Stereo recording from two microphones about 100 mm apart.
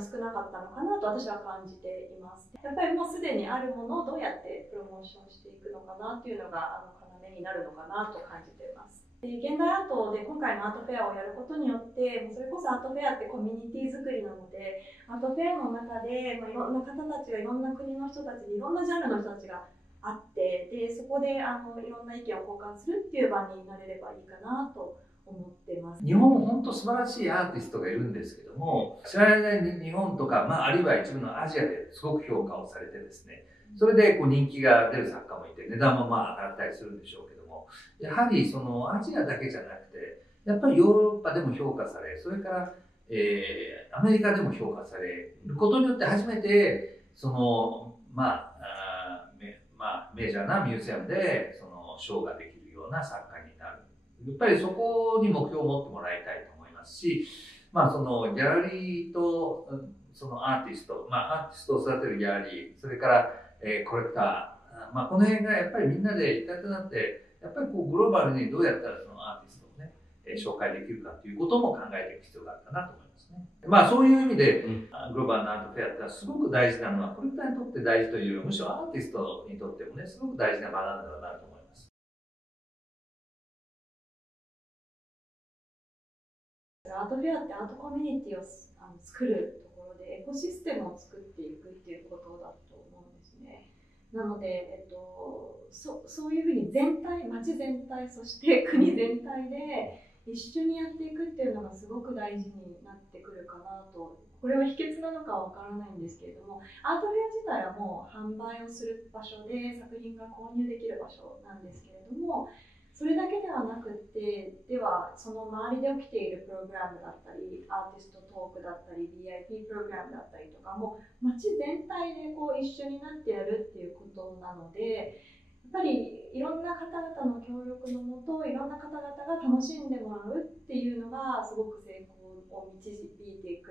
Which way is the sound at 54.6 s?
5° left (ahead or behind).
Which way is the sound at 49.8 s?
Centre (ahead or behind).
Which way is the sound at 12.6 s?
15° right (ahead or behind).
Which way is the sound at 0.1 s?
10° right (ahead or behind).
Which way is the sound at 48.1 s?
Centre (ahead or behind).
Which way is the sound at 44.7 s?
Centre (ahead or behind).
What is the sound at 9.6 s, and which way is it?
A woman's voice, 15° right (ahead or behind).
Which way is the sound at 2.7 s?
15° right (ahead or behind).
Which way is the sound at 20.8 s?
15° right (ahead or behind).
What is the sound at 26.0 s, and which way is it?
A man's voice, centre (ahead or behind).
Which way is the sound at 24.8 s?
5° left (ahead or behind).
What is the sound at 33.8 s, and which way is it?
A man's voice, centre (ahead or behind).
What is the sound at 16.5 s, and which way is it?
A woman's voice, 10° right (ahead or behind).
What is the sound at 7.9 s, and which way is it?
A woman's voice, 20° right (ahead or behind).